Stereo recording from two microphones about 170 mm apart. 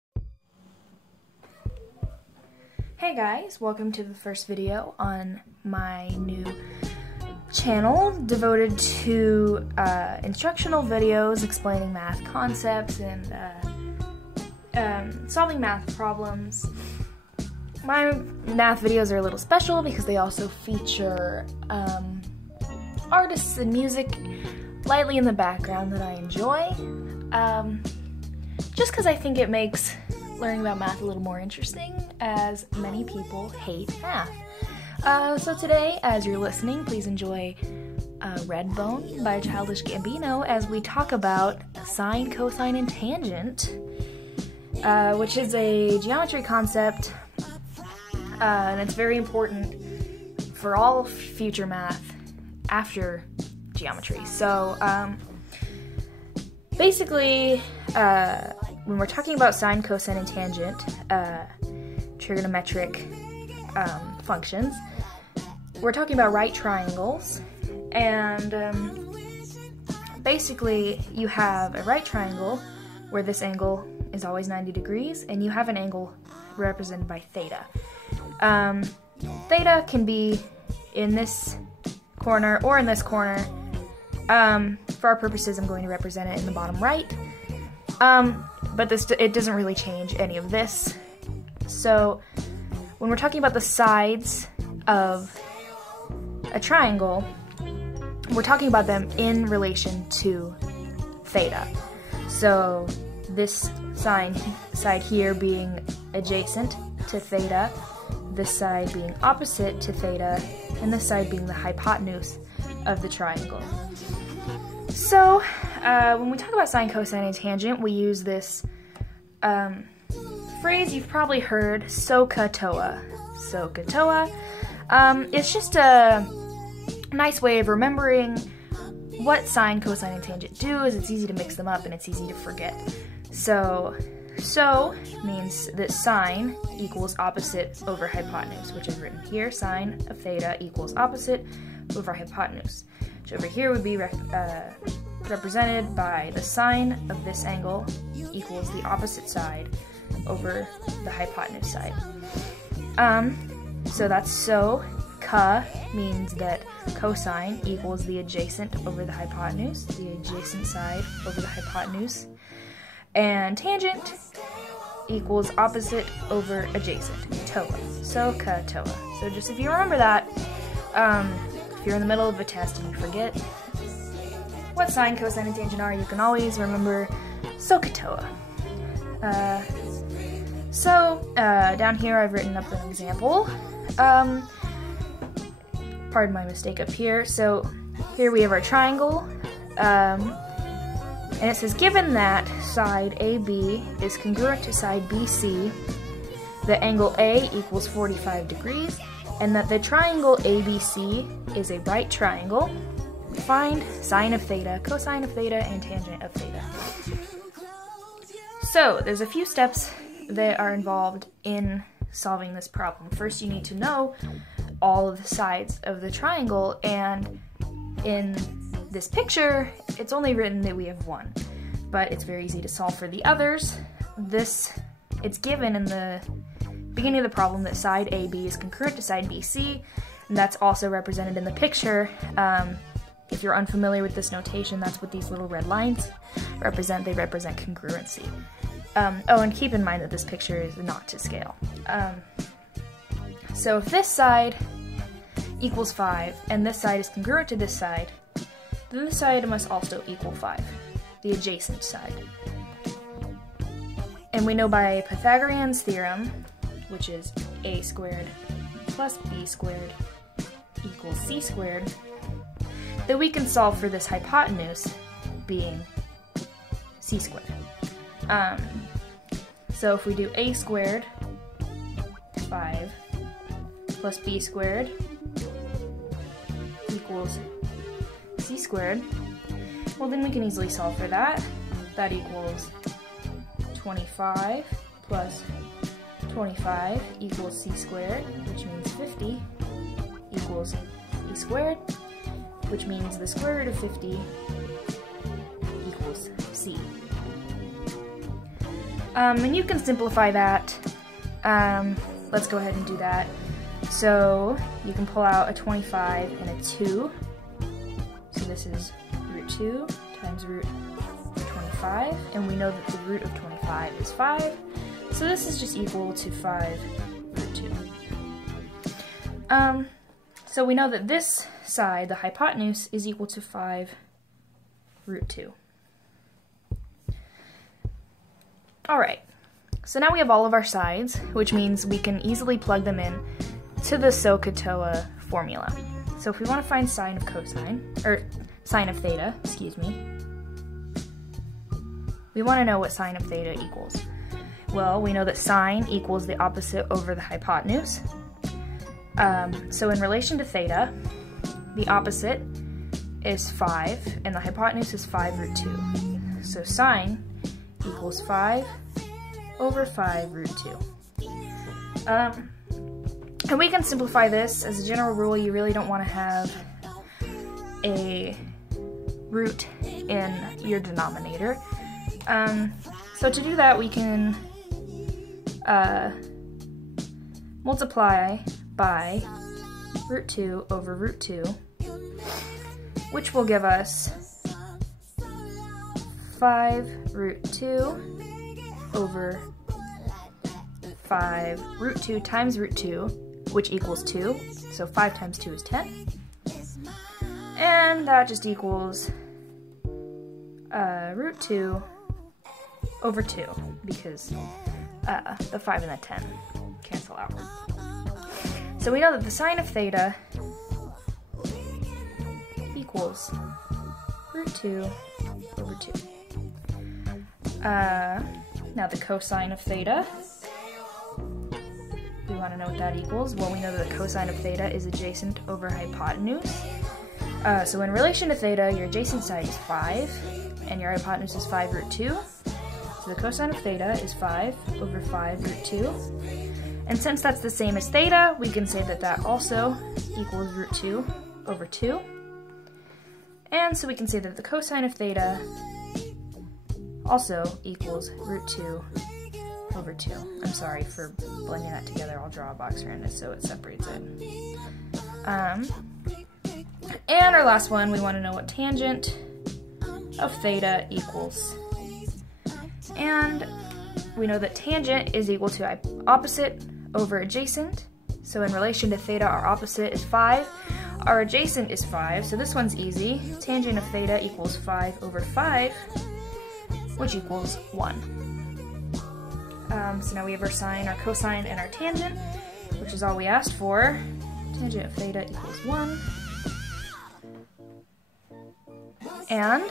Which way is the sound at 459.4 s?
Centre (ahead or behind).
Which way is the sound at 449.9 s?
20° right (ahead or behind).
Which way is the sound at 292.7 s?
25° right (ahead or behind).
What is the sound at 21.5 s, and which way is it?
Music, 30° right (ahead or behind).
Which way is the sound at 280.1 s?
15° right (ahead or behind).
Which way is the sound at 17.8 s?
15° right (ahead or behind).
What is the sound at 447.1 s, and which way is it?
Speech, 20° right (ahead or behind).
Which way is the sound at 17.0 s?
Centre (ahead or behind).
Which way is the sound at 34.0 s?
20° right (ahead or behind).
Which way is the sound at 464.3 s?
15° right (ahead or behind).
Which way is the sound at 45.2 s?
35° right (ahead or behind).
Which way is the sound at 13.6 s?
Centre (ahead or behind).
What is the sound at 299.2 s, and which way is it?
A woman's voice, 10° right (ahead or behind).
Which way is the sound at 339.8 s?
Centre (ahead or behind).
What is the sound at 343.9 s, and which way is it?
Music, centre (ahead or behind).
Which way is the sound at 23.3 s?
20° right (ahead or behind).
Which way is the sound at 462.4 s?
Centre (ahead or behind).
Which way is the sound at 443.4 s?
15° right (ahead or behind).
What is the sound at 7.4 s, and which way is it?
Speech, 20° right (ahead or behind).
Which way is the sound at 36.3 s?
Centre (ahead or behind).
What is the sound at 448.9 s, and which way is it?
Music, centre (ahead or behind).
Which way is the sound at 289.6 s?
Centre (ahead or behind).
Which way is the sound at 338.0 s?
Centre (ahead or behind).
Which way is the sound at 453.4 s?
Centre (ahead or behind).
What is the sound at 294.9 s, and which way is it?
Music, centre (ahead or behind).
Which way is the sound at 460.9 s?
Centre (ahead or behind).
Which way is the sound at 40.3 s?
15° right (ahead or behind).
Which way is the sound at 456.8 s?
20° right (ahead or behind).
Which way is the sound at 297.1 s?
Centre (ahead or behind).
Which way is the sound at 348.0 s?
Centre (ahead or behind).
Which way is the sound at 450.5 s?
20° right (ahead or behind).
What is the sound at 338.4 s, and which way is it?
A woman's voice, 20° right (ahead or behind).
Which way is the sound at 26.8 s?
Centre (ahead or behind).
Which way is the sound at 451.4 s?
20° right (ahead or behind).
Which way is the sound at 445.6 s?
Centre (ahead or behind).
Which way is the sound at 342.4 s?
20° right (ahead or behind).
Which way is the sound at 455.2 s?
20° right (ahead or behind).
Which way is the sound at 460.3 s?
25° right (ahead or behind).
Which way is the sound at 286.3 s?
20° right (ahead or behind).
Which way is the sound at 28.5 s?
Centre (ahead or behind).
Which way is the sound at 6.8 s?
Centre (ahead or behind).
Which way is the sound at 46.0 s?
20° right (ahead or behind).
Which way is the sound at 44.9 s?
20° right (ahead or behind).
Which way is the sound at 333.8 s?
15° right (ahead or behind).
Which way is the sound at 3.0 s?
15° right (ahead or behind).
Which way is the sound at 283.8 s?
20° right (ahead or behind).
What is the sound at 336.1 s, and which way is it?
Speech, 20° right (ahead or behind).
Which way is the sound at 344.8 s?
15° right (ahead or behind).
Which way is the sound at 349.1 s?
15° right (ahead or behind).